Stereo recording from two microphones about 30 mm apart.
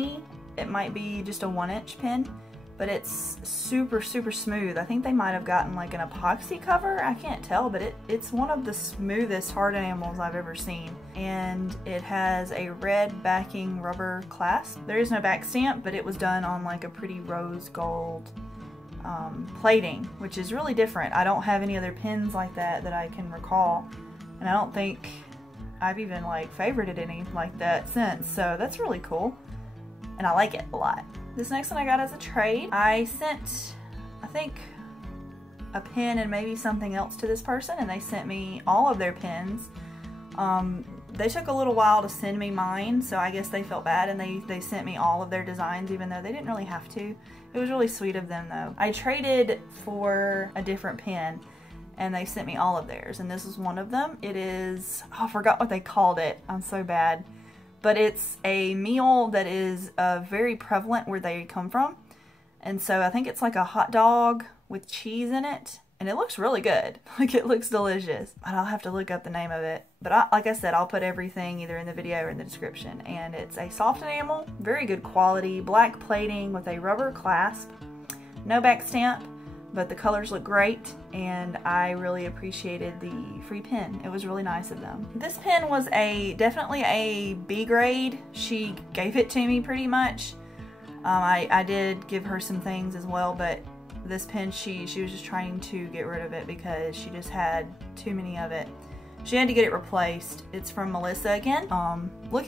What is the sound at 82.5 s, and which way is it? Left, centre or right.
Speech, right.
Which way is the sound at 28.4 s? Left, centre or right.
Right.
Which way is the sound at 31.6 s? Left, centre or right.
Centre.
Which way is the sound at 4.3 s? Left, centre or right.
Centre.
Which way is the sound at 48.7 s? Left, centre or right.
Right.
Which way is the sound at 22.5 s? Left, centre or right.
Right.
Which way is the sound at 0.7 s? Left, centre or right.
Centre.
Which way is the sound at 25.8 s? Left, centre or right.
Right.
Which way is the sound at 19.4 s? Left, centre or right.
Centre.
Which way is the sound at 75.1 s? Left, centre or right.
Right.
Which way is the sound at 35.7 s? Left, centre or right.
Right.